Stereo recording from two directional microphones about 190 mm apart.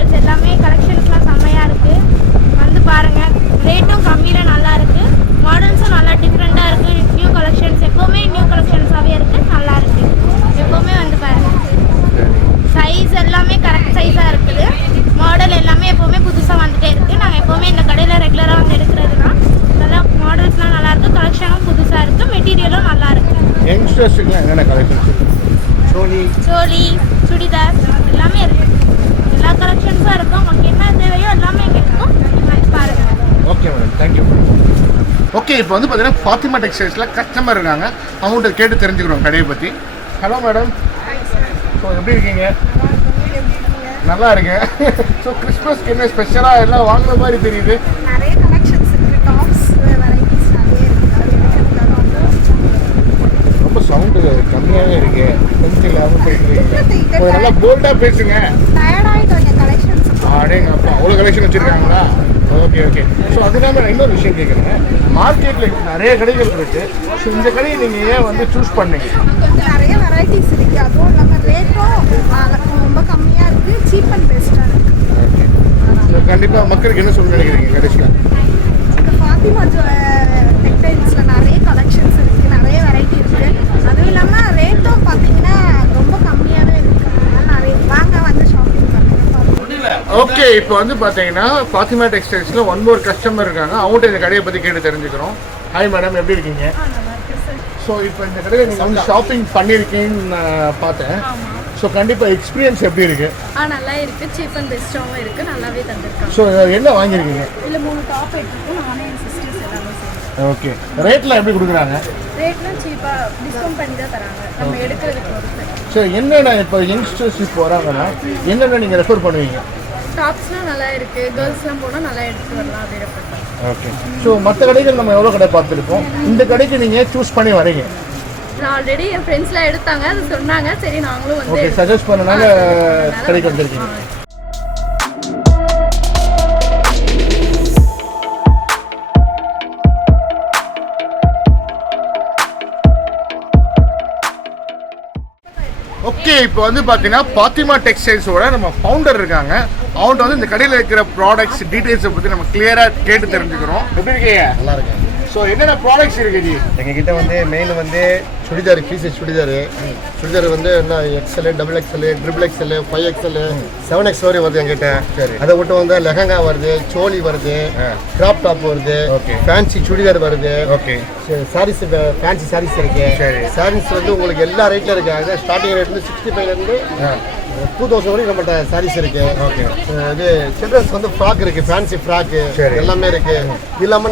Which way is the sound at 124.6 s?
20° right (ahead or behind).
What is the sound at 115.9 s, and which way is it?
Speech, 25° right (ahead or behind).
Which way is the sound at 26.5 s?
Centre (ahead or behind).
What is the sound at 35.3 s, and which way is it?
Speech, centre (ahead or behind).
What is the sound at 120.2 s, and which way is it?
A woman's voice, centre (ahead or behind).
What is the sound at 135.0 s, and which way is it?
Music, centre (ahead or behind).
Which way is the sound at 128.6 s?
Centre (ahead or behind).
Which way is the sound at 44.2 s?
5° left (ahead or behind).